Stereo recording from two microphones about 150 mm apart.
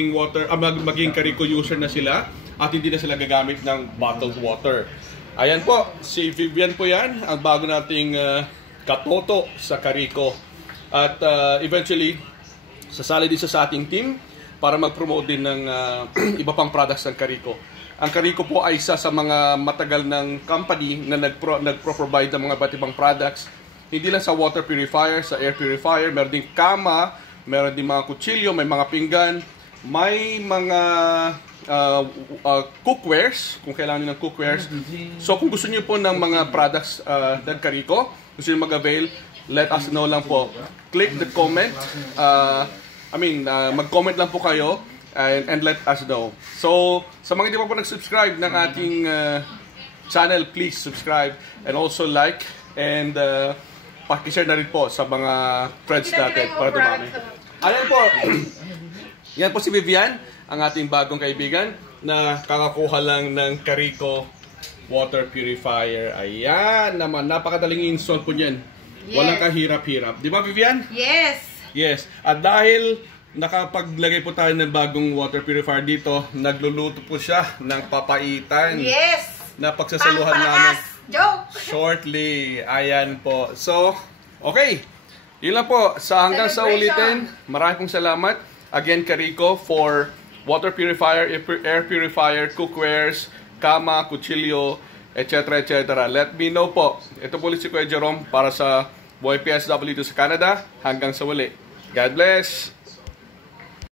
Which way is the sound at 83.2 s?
90° left.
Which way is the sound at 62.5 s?
45° left (ahead or behind).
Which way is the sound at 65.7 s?
45° left (ahead or behind).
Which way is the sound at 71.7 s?
55° left (ahead or behind).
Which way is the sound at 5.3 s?
35° left (ahead or behind).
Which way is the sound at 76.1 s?
85° left.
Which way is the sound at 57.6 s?
40° left (ahead or behind).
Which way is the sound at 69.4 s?
55° left (ahead or behind).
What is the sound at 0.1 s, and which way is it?
A man's voice, 50° left (ahead or behind).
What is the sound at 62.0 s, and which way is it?
Speech, 45° left (ahead or behind).